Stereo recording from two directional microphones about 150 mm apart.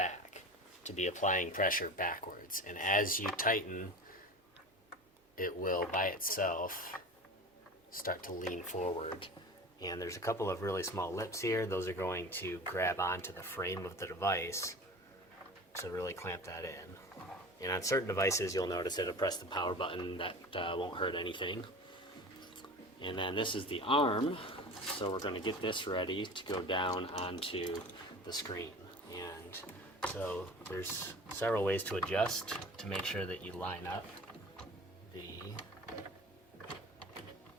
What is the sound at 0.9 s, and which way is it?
Speech, 50° left (ahead or behind).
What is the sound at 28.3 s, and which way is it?
Speech, 25° left (ahead or behind).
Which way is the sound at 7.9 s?
70° left (ahead or behind).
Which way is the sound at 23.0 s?
35° left (ahead or behind).